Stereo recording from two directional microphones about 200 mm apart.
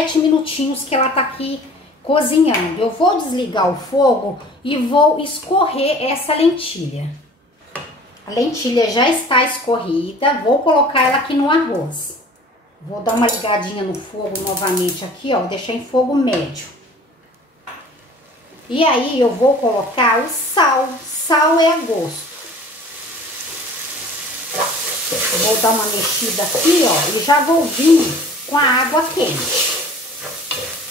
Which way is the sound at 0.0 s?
25° left (ahead or behind).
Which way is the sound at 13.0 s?
25° left (ahead or behind).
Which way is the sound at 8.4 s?
20° left (ahead or behind).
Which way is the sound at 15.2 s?
25° left (ahead or behind).